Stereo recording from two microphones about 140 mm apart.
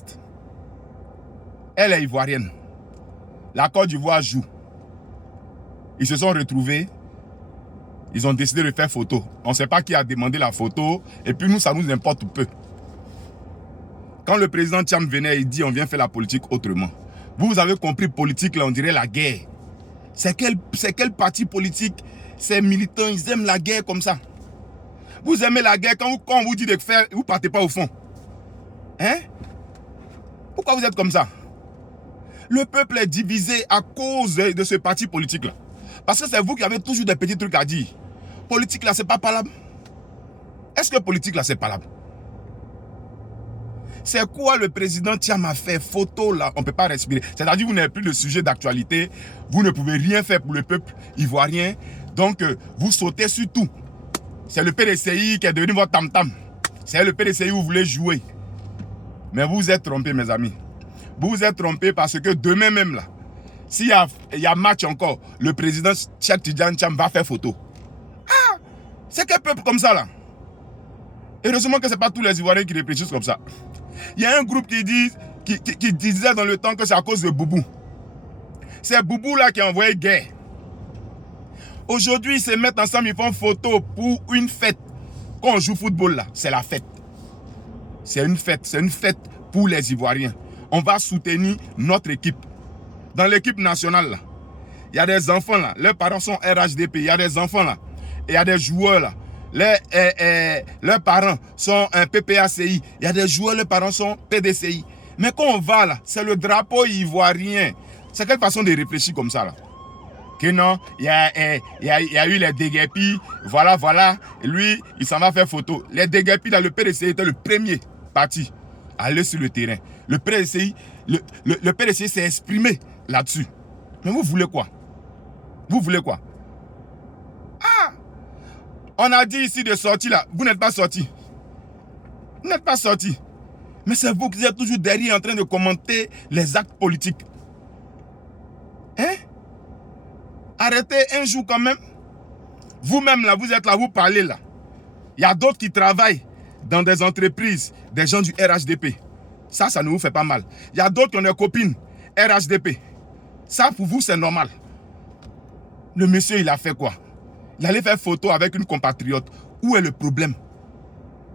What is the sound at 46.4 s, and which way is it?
A man's voice, 90° left.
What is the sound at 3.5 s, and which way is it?
Speech, 80° left.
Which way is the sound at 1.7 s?
85° left.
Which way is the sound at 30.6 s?
90° left.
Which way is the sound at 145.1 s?
90° left.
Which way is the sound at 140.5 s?
90° left.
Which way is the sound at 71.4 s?
90° left.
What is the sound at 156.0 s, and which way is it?
Speech, 90° left.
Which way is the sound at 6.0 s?
80° left.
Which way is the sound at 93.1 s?
90° left.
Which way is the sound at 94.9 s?
90° left.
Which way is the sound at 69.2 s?
90° left.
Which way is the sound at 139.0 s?
90° left.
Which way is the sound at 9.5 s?
75° left (ahead or behind).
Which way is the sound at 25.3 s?
90° left.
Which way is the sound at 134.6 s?
90° left.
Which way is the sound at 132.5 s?
90° left.